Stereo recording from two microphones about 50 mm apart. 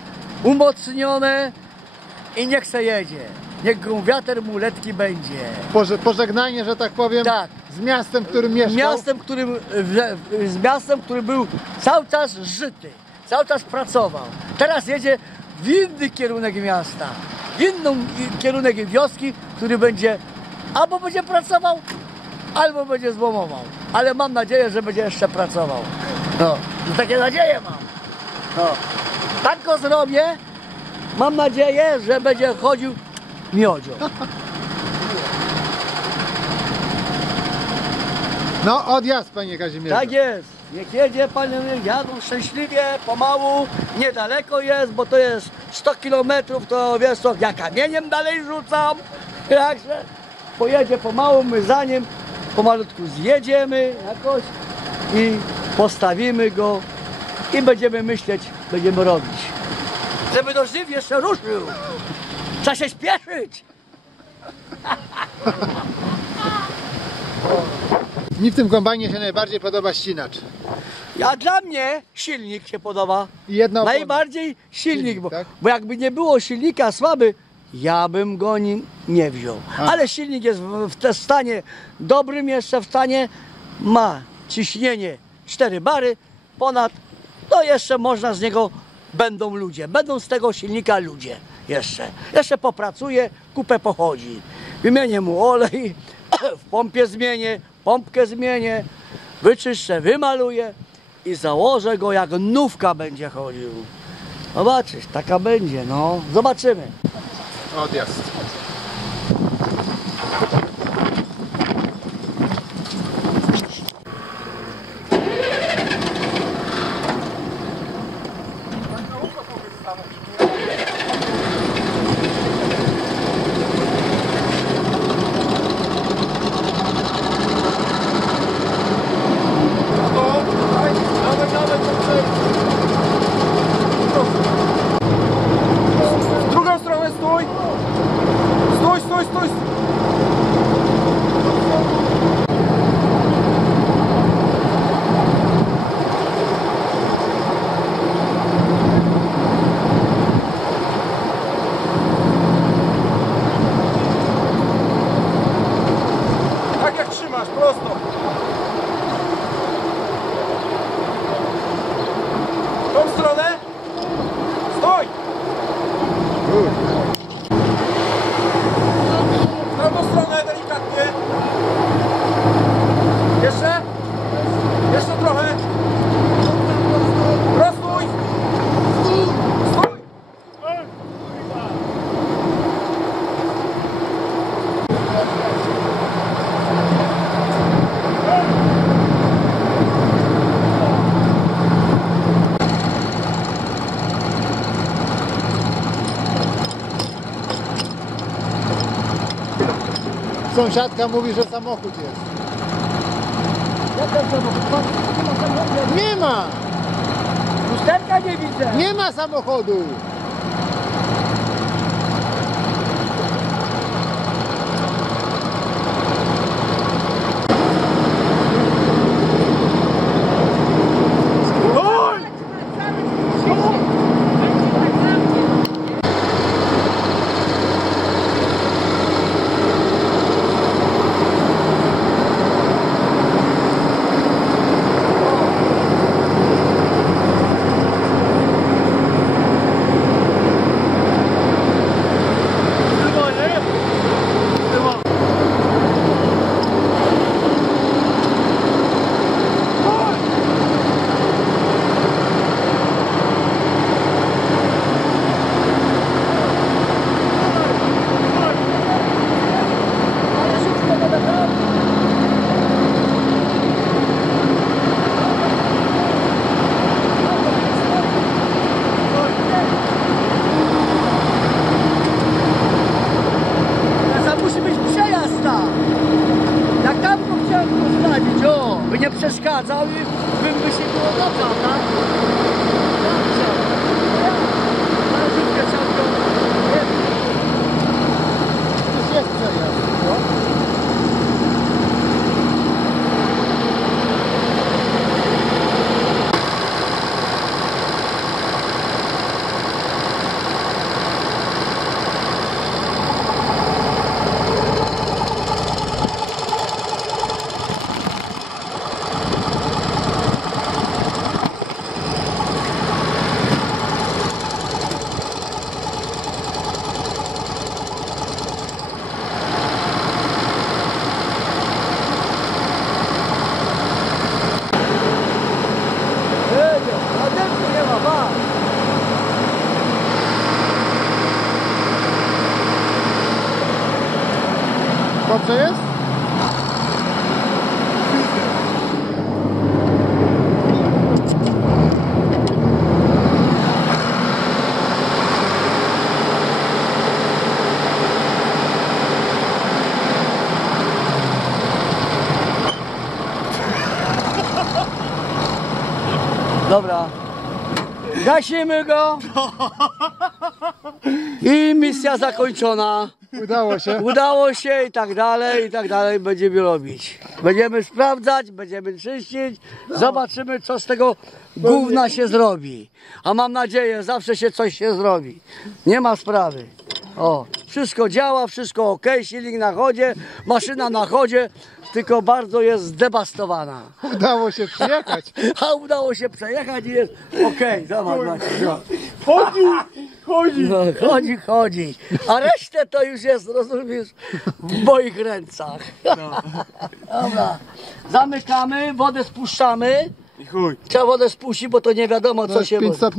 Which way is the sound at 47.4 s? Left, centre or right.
Centre.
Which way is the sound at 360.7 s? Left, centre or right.
Left.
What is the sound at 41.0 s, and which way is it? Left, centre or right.
Speech, left.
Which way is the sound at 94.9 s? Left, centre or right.
Centre.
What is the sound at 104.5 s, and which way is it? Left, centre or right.
Speech, centre.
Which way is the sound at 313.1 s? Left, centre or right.
Centre.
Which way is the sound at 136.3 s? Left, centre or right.
Left.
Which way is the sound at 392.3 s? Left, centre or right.
Centre.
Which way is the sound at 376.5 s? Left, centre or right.
Right.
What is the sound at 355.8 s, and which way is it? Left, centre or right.
Vehicle, left.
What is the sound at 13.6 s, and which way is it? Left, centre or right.
Speech, right.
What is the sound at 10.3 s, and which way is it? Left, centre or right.
Speech, centre.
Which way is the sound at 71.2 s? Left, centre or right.
Left.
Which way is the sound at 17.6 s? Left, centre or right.
Centre.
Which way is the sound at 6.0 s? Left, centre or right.
Centre.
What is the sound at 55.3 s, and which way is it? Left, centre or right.
Vehicle, right.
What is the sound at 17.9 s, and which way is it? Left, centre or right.
Speech, right.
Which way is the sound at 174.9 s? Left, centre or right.
Left.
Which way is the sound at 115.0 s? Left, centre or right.
Centre.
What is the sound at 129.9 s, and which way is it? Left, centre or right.
Vehicle, centre.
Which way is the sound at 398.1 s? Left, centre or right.
Centre.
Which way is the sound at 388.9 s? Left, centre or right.
Left.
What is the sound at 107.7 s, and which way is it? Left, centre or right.
Speech, centre.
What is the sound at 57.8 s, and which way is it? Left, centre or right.
Speech, centre.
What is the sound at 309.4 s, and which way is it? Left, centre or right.
Vehicle, centre.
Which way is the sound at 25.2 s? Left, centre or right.
Right.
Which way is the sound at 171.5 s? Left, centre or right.
Centre.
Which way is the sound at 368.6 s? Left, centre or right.
Centre.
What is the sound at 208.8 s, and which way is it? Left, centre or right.
Speech, centre.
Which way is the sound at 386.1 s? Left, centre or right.
Right.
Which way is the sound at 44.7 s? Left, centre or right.
Centre.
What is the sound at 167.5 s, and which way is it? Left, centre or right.
Vehicle, left.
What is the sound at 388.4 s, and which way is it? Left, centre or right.
Speech, left.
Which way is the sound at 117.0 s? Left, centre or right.
Centre.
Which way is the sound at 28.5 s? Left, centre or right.
Right.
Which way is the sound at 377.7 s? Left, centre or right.
Centre.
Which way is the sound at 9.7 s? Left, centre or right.
Right.